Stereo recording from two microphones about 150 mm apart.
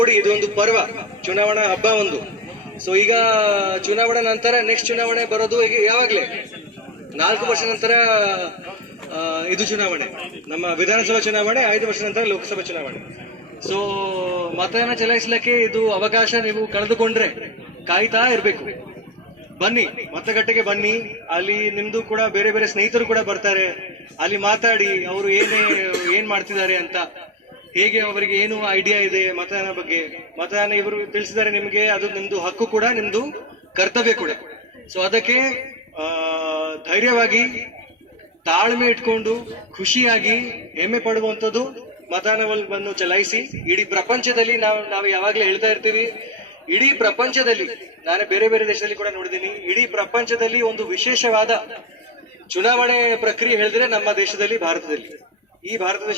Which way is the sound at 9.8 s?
35° right (ahead or behind).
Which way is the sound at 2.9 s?
35° right (ahead or behind).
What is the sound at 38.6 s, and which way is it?
A man's voice, 45° right (ahead or behind).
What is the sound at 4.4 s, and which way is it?
A man's voice, 55° right (ahead or behind).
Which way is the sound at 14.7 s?
50° right (ahead or behind).